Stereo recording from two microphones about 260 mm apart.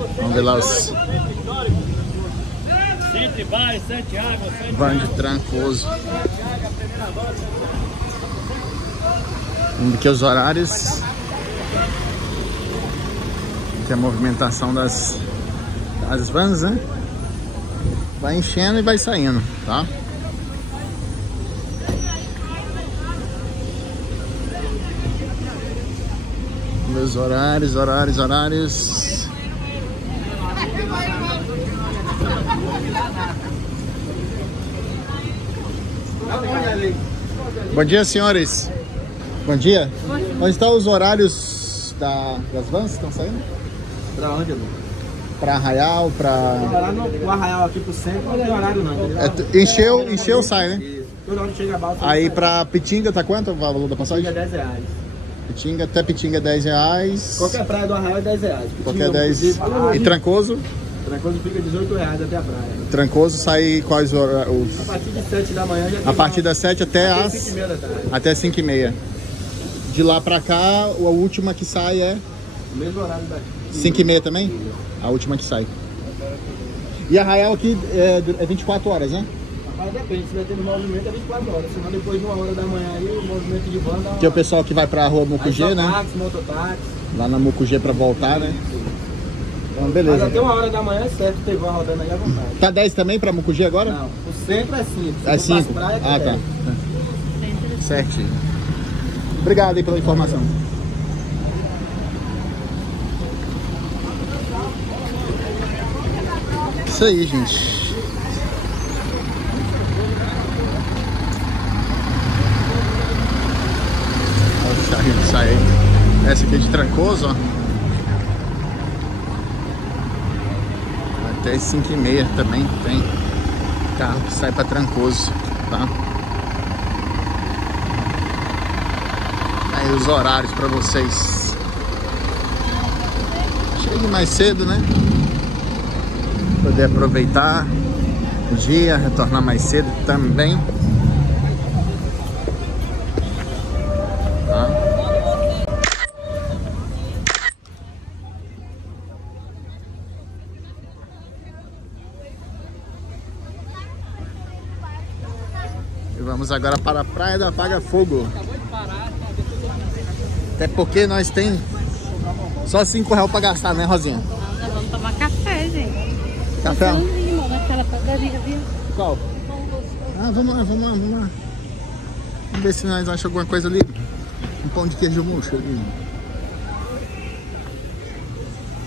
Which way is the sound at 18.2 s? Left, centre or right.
Centre.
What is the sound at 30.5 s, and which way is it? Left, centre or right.
Vehicle, centre.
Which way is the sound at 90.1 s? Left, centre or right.
Centre.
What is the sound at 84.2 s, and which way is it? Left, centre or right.
Speech, right.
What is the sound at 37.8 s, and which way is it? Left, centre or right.
Speech, centre.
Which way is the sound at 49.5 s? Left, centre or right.
Centre.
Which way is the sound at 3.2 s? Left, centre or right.
Right.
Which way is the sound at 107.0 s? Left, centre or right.
Centre.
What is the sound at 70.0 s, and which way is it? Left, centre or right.
Speech, right.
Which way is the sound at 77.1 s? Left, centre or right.
Right.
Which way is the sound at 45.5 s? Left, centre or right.
Centre.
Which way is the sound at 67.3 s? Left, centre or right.
Right.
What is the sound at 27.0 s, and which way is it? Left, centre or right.
Speech, centre.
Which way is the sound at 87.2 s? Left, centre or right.
Right.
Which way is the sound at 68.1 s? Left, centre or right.
Centre.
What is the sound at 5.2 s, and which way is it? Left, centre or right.
Speech, centre.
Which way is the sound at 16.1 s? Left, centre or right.
Centre.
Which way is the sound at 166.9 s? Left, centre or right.
Right.